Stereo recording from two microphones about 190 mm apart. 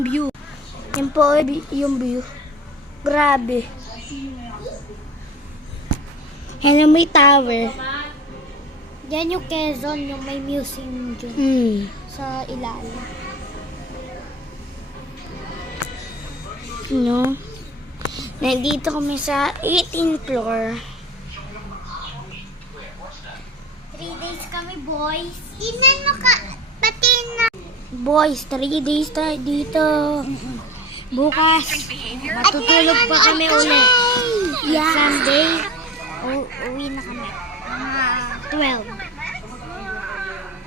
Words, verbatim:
View. Yan po yung view. Grabe. Yan yung may tower. Yan yung Quezon, yung may museum dyan. Mm. Sa ilalim. No? Nandito kami sa eighteenth floor. Three days kami, boys. Tingnan mo ka, pati na. Boys, three days tayo dito. Mm-hmm. Bukas, matutulog pa kami ulit. Yeah. Sunday, uwi na kami. Uh, twelve.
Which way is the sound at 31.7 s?
Centre (ahead or behind).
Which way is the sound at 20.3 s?
Centre (ahead or behind).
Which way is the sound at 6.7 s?
90° left.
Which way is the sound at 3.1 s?
5° right (ahead or behind).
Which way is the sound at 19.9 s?
10° left (ahead or behind).